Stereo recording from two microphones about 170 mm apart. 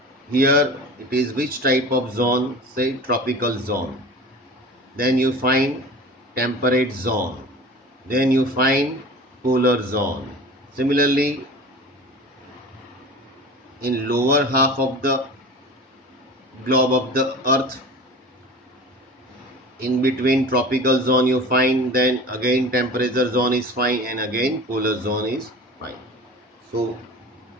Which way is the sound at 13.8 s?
60° right (ahead or behind).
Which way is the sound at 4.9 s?
60° right (ahead or behind).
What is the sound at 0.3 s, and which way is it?
Speech, 60° right (ahead or behind).